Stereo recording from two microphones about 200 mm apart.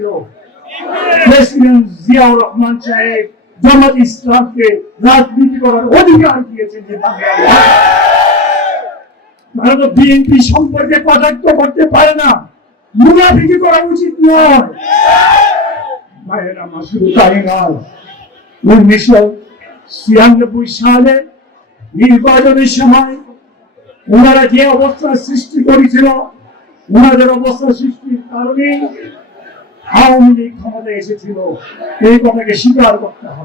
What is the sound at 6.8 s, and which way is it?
Speech, 55° left (ahead or behind).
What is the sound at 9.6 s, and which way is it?
A man's voice, 50° left (ahead or behind).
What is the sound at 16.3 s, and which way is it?
A man's voice, 50° left (ahead or behind).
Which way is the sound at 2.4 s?
45° left (ahead or behind).